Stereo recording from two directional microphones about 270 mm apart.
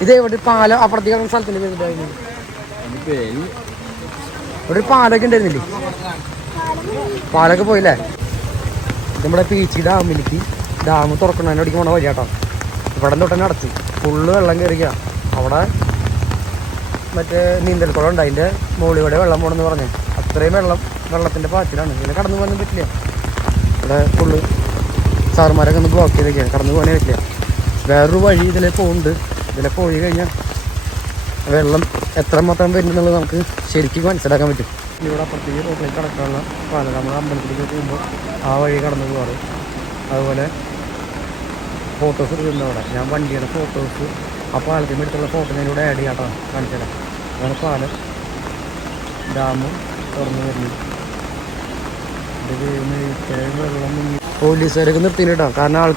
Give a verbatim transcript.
ഇത് ഇവിടെ പാലം അപ്പുറത്തേക്ക് സ്ഥലത്തിന്റെ പേരുണ്ടായിരുന്നു. ഇവിടെ പാലൊക്കെ ഉണ്ടായിരുന്നില്ലേ? പാലൊക്കെ പോയില്ലേ? നമ്മുടെ പീച്ചി ഡാമിലേക്ക് ഡാം തുറക്കണതിനോടേക്ക് പോണ വഴിയാട്ടോ. ഇവിടെ തൊട്ടന്നെ അടച്ചു, ഫുള്ള് വെള്ളം കയറിയ. അവിടെ മറ്റേ നീന്തൽക്കുളം ഉണ്ട്, അതിൻ്റെ മുകളിൽ കൂടെ വെള്ളം പോകണമെന്ന് പറഞ്ഞേ. അത്രയും വെള്ളം, വെള്ളത്തിൻ്റെ പാച്ചിലാണ്. ഇതിനെ കടന്നു പോകാനും പറ്റില്ല. ഇവിടെ ഫുള്ള് സാറുമാരൊക്കെ ഒന്ന് ബ്ലോക്ക് ചെയ്തൊക്കെയാണ്, കടന്നു പോകാനേ പറ്റില്ല. വേറൊരു വഴി ഇതിലെ പോകുന്നുണ്ട്. ഇതിലെ പോയി കഴിഞ്ഞാൽ വെള്ളം എത്രമാത്രം വരുന്നുള്ളത് നമുക്ക് ശരിക്കും മനസ്സിലാക്കാൻ പറ്റും. ഇവിടെ അപ്പുറത്തേക്ക് റോഡിലേക്ക് കടക്കാനുള്ള പാലം, നമ്മൾ അമ്പലത്തിലേക്ക് പോകുമ്പോൾ ആ വഴി കടന്നു പോകാറ്. അതുപോലെ ഫോട്ടോസ് എടുക്കുന്നുണ്ട് അവിടെ. ഞാൻ വണ്ടിയുടെ ഫോട്ടോസ് ആ പാലത്തിൻ്റെ അടുത്തുള്ള ഫോട്ടോ ഞാൻ ഇവിടെ ആഡ് ചെയ്യാട്ടാണ് കാണിച്ചത്. അതാണ് പാലം. ഡാം തുറന്നു വരുന്നത്. ഇത് വെള്ളം പോലീസുകാരൊക്കെ നിർത്തിയിട്ടാണ്, കാരണം ആൾ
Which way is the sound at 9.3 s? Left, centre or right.
Centre.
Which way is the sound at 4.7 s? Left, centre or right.
Centre.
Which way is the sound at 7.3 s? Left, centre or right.
Centre.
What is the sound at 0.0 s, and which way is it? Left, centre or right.
Speech, centre.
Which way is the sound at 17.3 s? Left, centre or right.
Centre.